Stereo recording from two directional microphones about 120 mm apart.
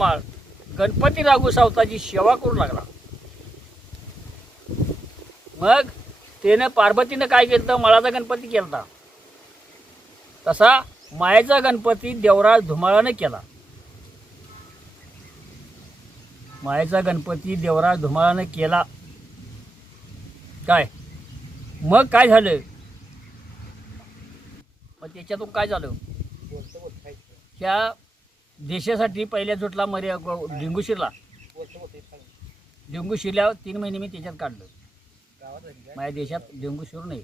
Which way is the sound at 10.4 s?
10° right (ahead or behind).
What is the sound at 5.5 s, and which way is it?
Speech, 5° right (ahead or behind).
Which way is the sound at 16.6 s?
10° right (ahead or behind).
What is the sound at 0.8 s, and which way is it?
Speech, centre (ahead or behind).